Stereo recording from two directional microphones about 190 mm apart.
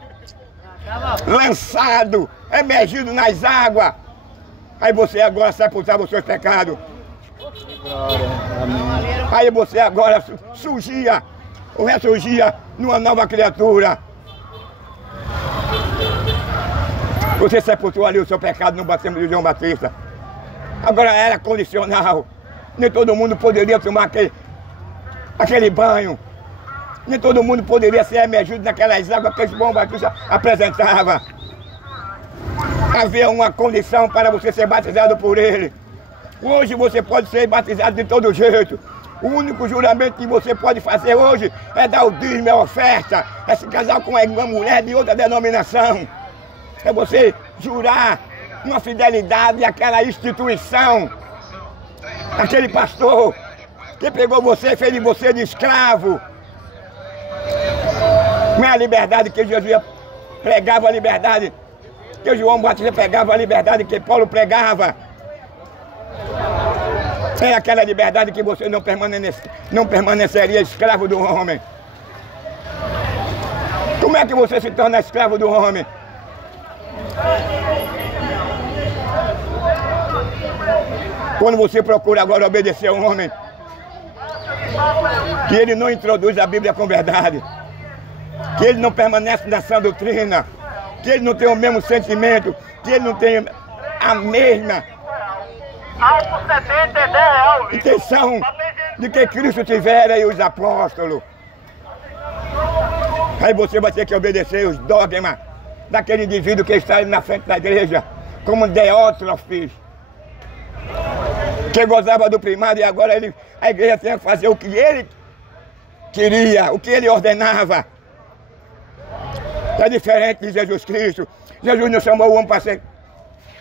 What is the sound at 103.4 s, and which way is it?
A man's voice, 50° right (ahead or behind).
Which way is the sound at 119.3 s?
50° right (ahead or behind).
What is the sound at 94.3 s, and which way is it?
A man's voice, 90° right.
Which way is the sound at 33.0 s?
50° right (ahead or behind).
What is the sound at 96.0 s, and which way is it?
Speech, centre (ahead or behind).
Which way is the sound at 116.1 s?
45° right (ahead or behind).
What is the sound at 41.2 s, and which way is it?
A man's voice, 45° right (ahead or behind).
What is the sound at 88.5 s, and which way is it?
Speech, 50° right (ahead or behind).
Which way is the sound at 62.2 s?
50° right (ahead or behind).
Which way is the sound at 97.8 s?
50° right (ahead or behind).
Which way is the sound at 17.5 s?
50° right (ahead or behind).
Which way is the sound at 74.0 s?
50° right (ahead or behind).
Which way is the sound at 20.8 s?
50° right (ahead or behind).